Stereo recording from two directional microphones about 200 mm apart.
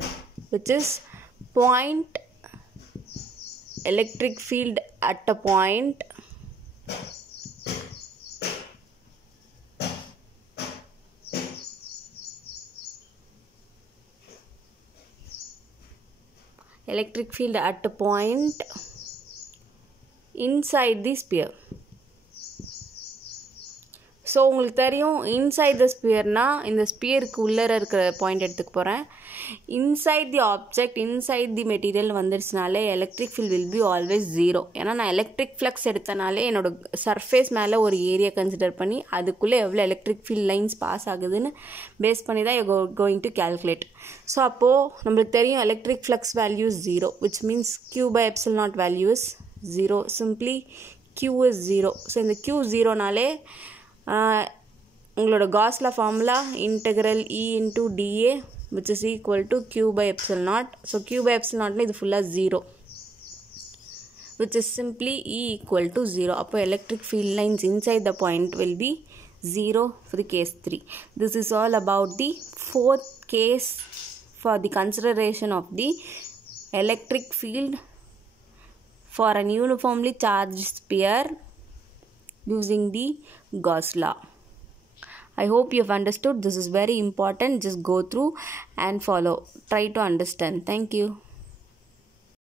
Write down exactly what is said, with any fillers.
which is point electric field at a point electric field at a point inside the sphere. So உங்களுக்கு தெரியும் inside the sphere na இந்த sphere க்கு உள்ளர இருக்கிற point எடுத்துக்க போறேன். Inside the object, inside the material வந்துருச்சுனாலே electric field will be always zero. ஏனா நான் electric flux எடுத்தனாலே என்னோட surface மேல ஒரு ஏரியா கன்சிடர் பண்ணி அதுக்குள்ள எவ்வளவு electric field lines பாஸ் ஆகுதுன்னு பேஸ் பண்ணி தான் you going to calculate. So அப்போ நமக்கு தெரியும் electric flux value is zero, which means q by epsilon naught value is zero. Simply q is zero. So இந்த q zero நாலே உங்களோட Gauss law formula integral E into dA which is equal to q by epsilon naught. So q by epsilon naught இது full zero, which is simply E equal to zero. அப்போ electric field lines inside the point will be zero for the case three. This is all about the fourth case for the consideration of the electric field for an uniformly charged sphere using the Gauss law. I hope you have understood. This is very important. Just go through and follow. Try to understand. Thank you.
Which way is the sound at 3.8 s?
10° right (ahead or behind).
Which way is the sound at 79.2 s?
10° right (ahead or behind).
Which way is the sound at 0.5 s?
15° right (ahead or behind).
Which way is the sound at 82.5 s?
10° right (ahead or behind).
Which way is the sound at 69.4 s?
15° right (ahead or behind).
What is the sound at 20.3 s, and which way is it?
A woman's voice, 10° right (ahead or behind).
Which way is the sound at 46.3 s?
15° right (ahead or behind).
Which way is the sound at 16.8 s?
5° right (ahead or behind).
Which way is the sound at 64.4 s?
10° right (ahead or behind).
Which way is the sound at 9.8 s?
55° left (ahead or behind).